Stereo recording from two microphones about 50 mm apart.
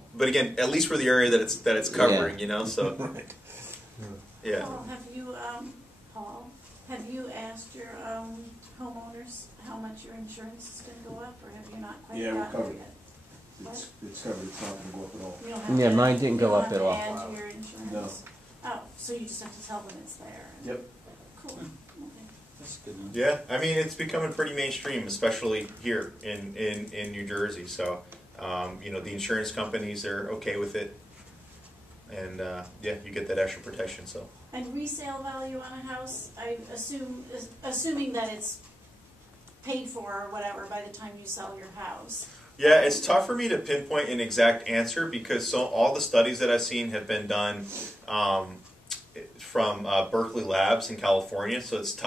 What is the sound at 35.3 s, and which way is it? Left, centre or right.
A woman's voice, right.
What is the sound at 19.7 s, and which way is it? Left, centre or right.
A woman's voice, right.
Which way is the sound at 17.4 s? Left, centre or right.
Right.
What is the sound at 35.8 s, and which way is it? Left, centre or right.
A woman's voice, right.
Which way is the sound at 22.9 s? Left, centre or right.
Right.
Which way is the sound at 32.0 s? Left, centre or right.
Centre.